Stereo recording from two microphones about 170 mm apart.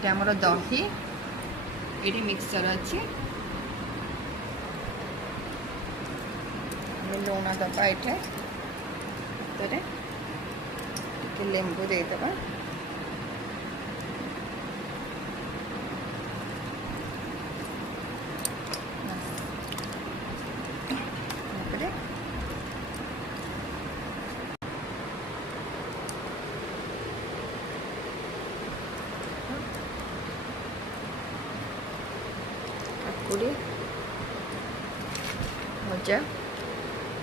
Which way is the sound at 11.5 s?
25° right (ahead or behind).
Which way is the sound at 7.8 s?
25° right (ahead or behind).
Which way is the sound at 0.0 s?
25° right (ahead or behind).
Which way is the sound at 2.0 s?
35° right (ahead or behind).